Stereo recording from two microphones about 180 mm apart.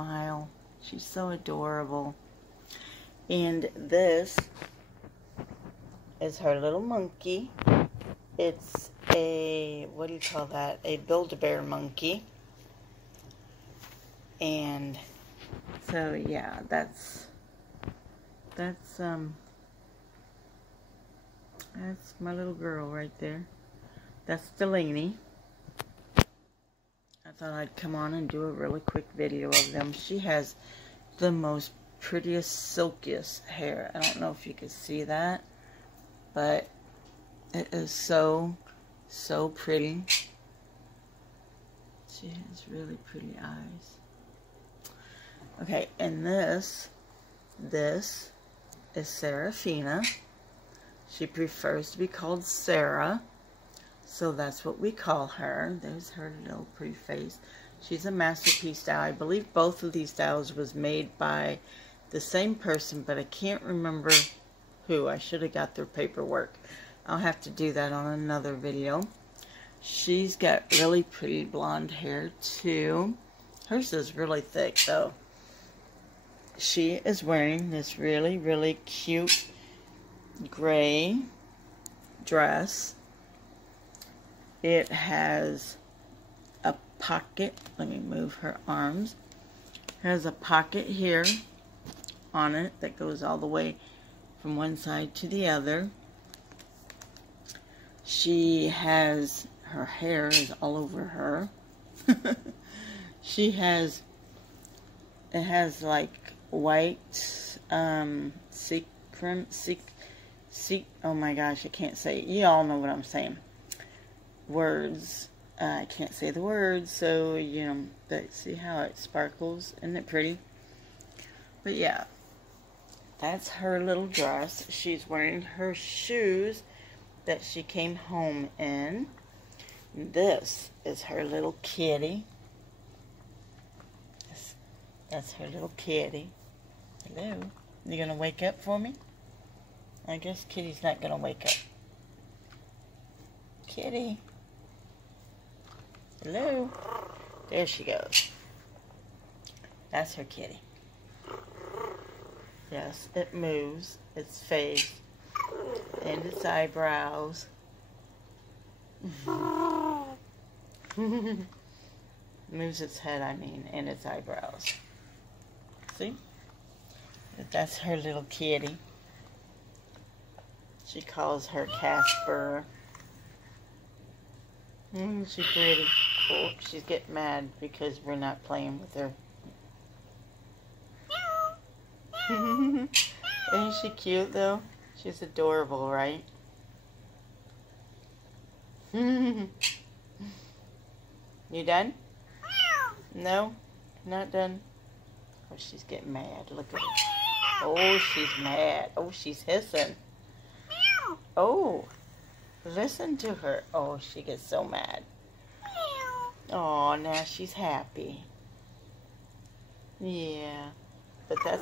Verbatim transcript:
smile. She's so adorable. And this is her little monkey. It's a, what do you call that? A Build-A-Bear monkey. And so yeah, that's that's um that's my little girl right there. That's Delaney. I thought I'd come on and do a really quick video of them. She has the most prettiest, silkiest hair. I don't know if you can see that, but it is so, so pretty. She has really pretty eyes. Okay, and this, this is Serafina. She prefers to be called Sarah, so that's what we call her. There's her little pretty face. She's a masterpiece style. I believe both of these styles was made by the same person, but I can't remember who. I should have got their paperwork. I'll have to do that on another video. She's got really pretty blonde hair too. Hers is really thick though. She is wearing this really, really cute gray dress. It has a pocket. Let me move her arms. It has a pocket here on it that goes all the way from one side to the other. She has, her hair is all over her. She has, it has like white um, sequin, sequ, sequ, oh my gosh, I can't say it. You all know what I'm saying. Words. Uh, I can't say the words, so, you know, but see how it sparkles? Isn't it pretty? But yeah, that's her little dress. She's wearing her shoes that she came home in. This is her little kitty. This, that's her little kitty. Hello. You gonna wake up for me? I guess Kitty's not gonna wake up. Kitty. Hello. There she goes. That's her kitty. Yes, it moves. Its face and its eyebrows. Moves its head, I mean, and its eyebrows. See? That's her little kitty. She calls her Casper. Mm, she's pretty. Oh, she's getting mad because we're not playing with her. Isn't she cute though? She's adorable, right? You done? No? Not done? Oh, she's getting mad. Look at her. Oh, she's mad. Oh, she's hissing. Oh, listen to her. Oh, she gets so mad. Oh, now she's happy. Yeah, but that's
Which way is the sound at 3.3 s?
25° left (ahead or behind).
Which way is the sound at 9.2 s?
Centre (ahead or behind).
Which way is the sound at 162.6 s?
5° right (ahead or behind).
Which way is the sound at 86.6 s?
20° right (ahead or behind).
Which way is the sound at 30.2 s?
20° left (ahead or behind).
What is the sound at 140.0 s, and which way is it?
Speech, 10° right (ahead or behind).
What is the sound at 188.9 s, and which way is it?
Speech, centre (ahead or behind).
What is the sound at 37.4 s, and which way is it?
Speech, centre (ahead or behind).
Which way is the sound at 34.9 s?
Centre (ahead or behind).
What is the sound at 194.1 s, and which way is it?
Speech, centre (ahead or behind).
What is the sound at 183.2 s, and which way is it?
Speech, centre (ahead or behind).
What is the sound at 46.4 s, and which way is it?
Speech, 5° left (ahead or behind).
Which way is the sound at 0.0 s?
10° left (ahead or behind).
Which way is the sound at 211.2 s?
Centre (ahead or behind).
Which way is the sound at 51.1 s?
Centre (ahead or behind).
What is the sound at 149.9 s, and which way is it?
Speech, 5° right (ahead or behind).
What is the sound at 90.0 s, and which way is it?
Speech, 15° right (ahead or behind).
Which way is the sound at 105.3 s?
20° right (ahead or behind).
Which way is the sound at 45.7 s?
25° left (ahead or behind).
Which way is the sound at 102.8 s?
25° right (ahead or behind).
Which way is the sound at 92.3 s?
15° right (ahead or behind).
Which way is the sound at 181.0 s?
Centre (ahead or behind).